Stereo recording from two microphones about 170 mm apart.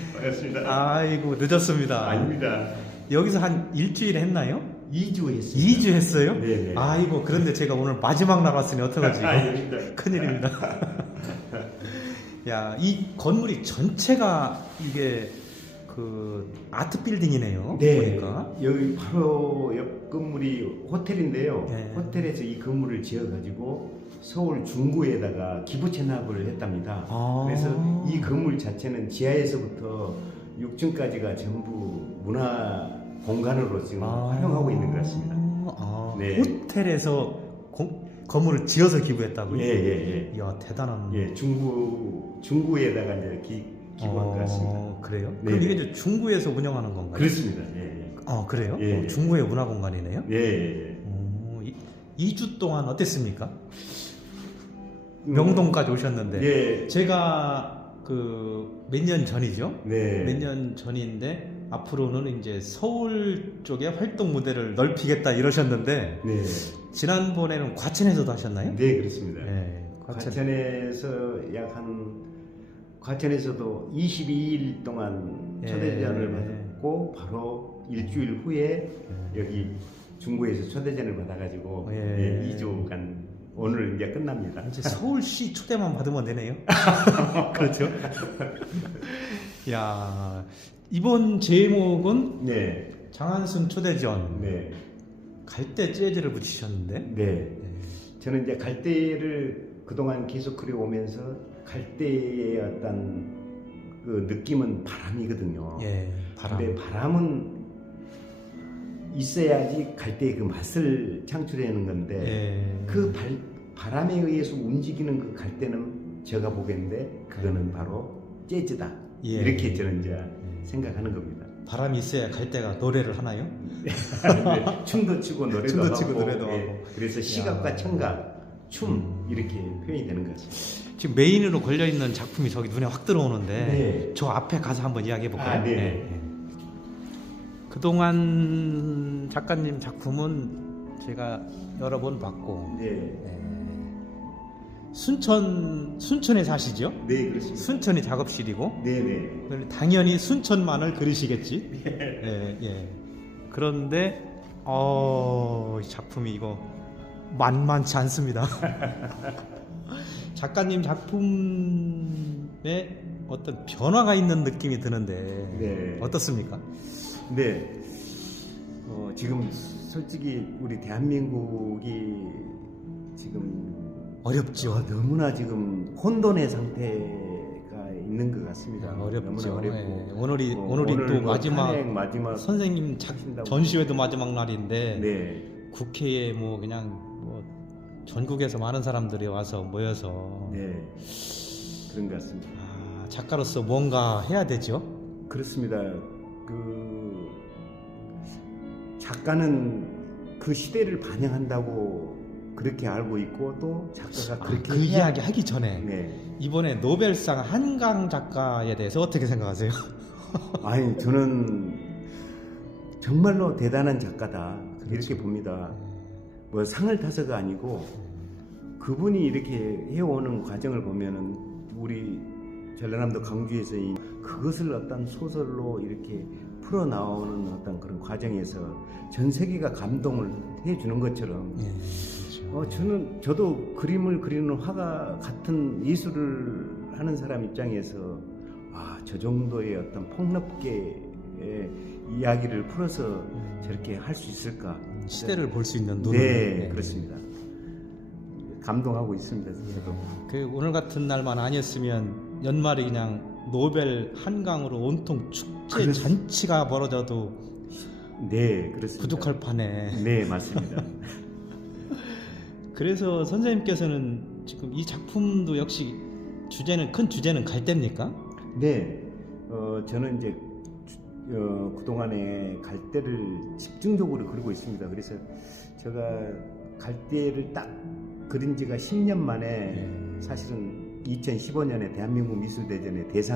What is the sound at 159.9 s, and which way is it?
A woman's voice, 30° left (ahead or behind).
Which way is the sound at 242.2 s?
15° right (ahead or behind).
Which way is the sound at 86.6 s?
Centre (ahead or behind).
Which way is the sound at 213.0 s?
20° right (ahead or behind).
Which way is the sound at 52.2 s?
25° left (ahead or behind).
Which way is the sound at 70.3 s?
10° right (ahead or behind).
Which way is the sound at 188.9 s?
30° left (ahead or behind).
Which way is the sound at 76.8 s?
5° right (ahead or behind).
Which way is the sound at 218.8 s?
10° right (ahead or behind).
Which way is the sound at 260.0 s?
15° right (ahead or behind).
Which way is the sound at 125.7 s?
20° left (ahead or behind).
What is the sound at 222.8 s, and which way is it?
Speech, 15° right (ahead or behind).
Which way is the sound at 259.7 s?
25° left (ahead or behind).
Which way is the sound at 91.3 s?
30° left (ahead or behind).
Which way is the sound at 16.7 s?
15° left (ahead or behind).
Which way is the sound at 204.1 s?
25° left (ahead or behind).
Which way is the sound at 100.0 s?
5° right (ahead or behind).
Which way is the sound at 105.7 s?
15° left (ahead or behind).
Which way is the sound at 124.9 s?
30° left (ahead or behind).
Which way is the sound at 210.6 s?
15° right (ahead or behind).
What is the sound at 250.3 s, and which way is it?
A man's voice, 25° left (ahead or behind).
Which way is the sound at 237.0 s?
10° right (ahead or behind).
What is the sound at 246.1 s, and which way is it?
A man's voice, 15° right (ahead or behind).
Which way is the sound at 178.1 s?
15° right (ahead or behind).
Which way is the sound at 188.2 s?
25° left (ahead or behind).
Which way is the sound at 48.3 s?
15° left (ahead or behind).